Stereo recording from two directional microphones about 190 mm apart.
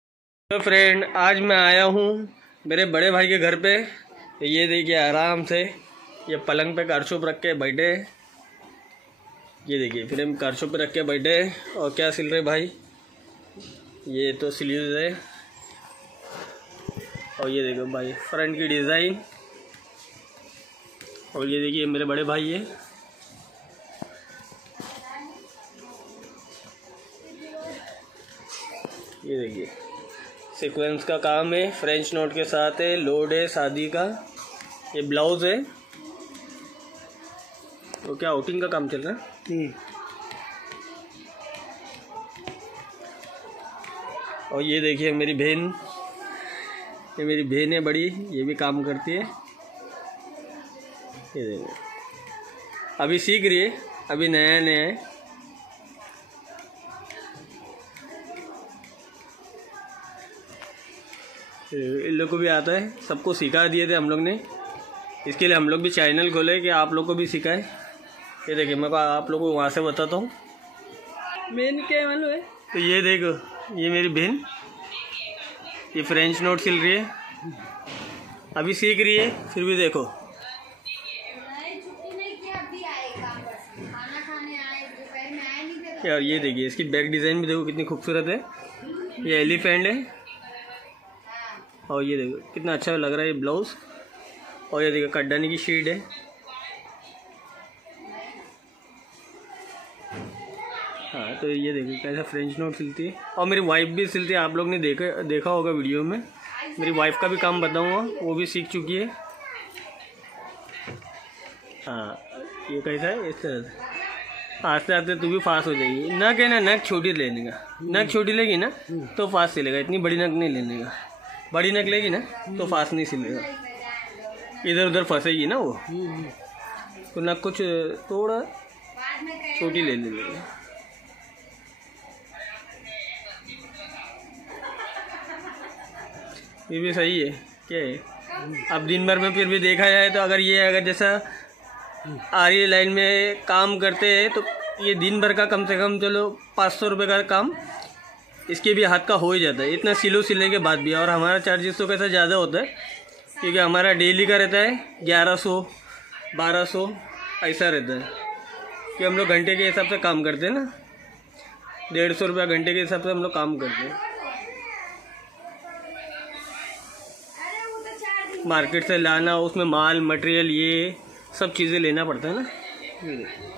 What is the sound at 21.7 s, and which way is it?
Speech, centre (ahead or behind).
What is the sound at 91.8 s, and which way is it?
A man's voice, centre (ahead or behind).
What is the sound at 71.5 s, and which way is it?
Speech, 70° left (ahead or behind).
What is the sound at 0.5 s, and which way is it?
Speech, centre (ahead or behind).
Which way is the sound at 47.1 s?
15° right (ahead or behind).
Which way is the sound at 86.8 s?
Centre (ahead or behind).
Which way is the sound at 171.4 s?
Centre (ahead or behind).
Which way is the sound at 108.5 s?
Centre (ahead or behind).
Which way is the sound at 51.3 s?
15° right (ahead or behind).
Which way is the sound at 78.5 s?
Centre (ahead or behind).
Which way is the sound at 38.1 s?
Centre (ahead or behind).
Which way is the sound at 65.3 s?
10° right (ahead or behind).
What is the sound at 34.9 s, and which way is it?
Speech, 5° left (ahead or behind).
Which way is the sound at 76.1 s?
Centre (ahead or behind).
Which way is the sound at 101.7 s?
10° right (ahead or behind).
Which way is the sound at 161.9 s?
Centre (ahead or behind).